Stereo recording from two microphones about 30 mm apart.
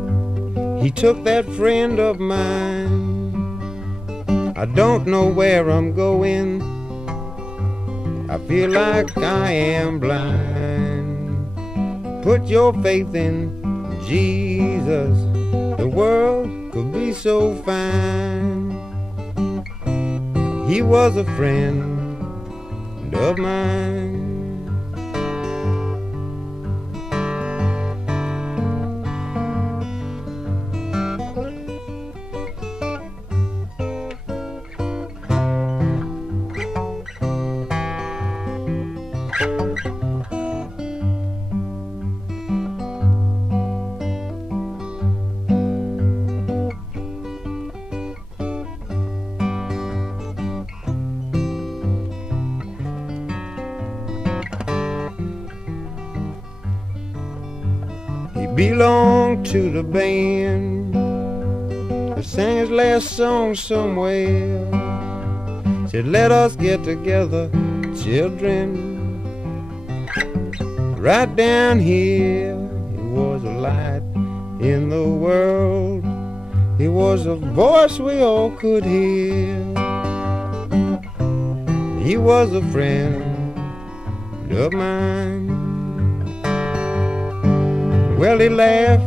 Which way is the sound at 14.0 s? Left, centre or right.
Right.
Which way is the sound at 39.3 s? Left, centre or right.
Right.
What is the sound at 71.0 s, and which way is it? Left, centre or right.
Music, centre.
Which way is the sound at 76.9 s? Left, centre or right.
Right.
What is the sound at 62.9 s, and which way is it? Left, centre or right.
Music, right.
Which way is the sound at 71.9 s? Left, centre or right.
Right.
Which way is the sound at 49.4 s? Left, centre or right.
Centre.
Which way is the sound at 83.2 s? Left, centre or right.
Right.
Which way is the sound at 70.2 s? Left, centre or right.
Right.